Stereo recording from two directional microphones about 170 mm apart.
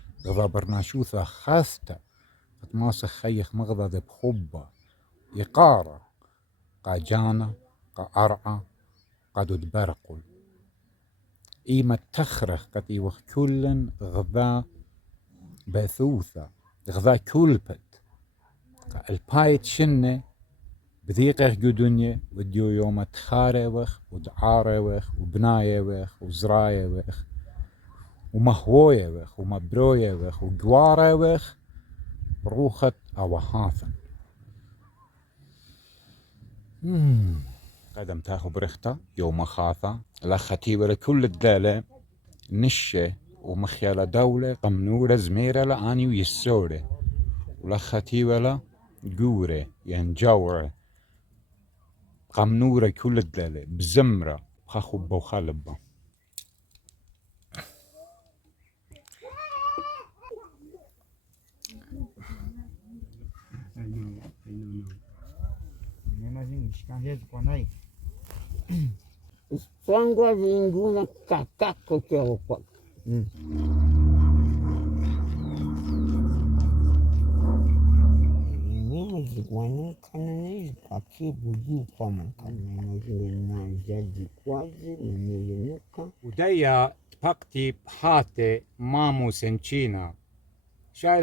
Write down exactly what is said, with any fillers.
غضبرناشوثة خاستة تماسخ خيخ مغضض بخبة إقارة قاجانا قارعة قدود برقل إيمة تخرخ قتي وكلن غذا بثوثة غذا كلبت البايت شنة بذيقه قدونية وديو يوم تخاريوخ ودعاريوخ وبنايوخ وزرايوخ ومهويوخ ومبرويوخ وقواريوخ روخت أوهاثن قدم تاخو برختا يوم خاثة لختي ولا كل الدالة نشة ومخيالة دولة قمنورة زميرة لآني ويسورة ولختي ولا قورة ينجورة قمنورة كل الدالة بزمرة بخخبة وخلبة Sangua ninguna cacaco que eu faço. Não, de guano cananês, aqui budiu como cananês, na jadi quase, na nuca. Udaya pakti hate mamu senchina.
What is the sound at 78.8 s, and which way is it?
Speech, 15° left (ahead or behind).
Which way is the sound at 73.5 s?
45° left (ahead or behind).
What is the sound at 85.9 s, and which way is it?
Speech, 45° left (ahead or behind).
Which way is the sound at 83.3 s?
45° left (ahead or behind).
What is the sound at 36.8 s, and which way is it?
Speech, 40° left (ahead or behind).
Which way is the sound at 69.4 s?
35° left (ahead or behind).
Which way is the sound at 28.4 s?
35° left (ahead or behind).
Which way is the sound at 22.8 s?
35° left (ahead or behind).